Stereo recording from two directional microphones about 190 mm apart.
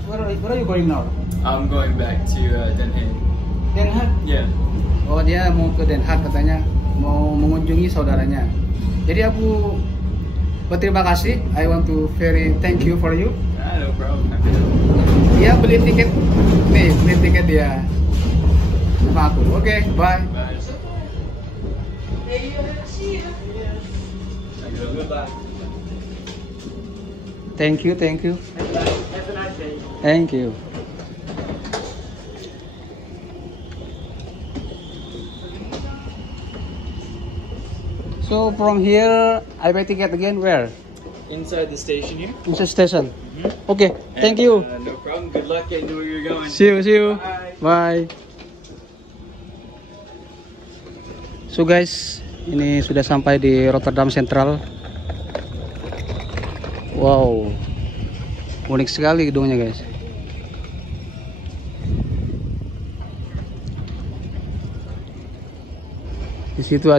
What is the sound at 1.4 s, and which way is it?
Speech, 20° left (ahead or behind).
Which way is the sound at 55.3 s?
Centre (ahead or behind).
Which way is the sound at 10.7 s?
Centre (ahead or behind).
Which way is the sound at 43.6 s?
5° right (ahead or behind).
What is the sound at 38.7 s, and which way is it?
Speech, 15° left (ahead or behind).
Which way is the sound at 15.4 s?
Centre (ahead or behind).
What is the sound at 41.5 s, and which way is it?
Speech, 35° right (ahead or behind).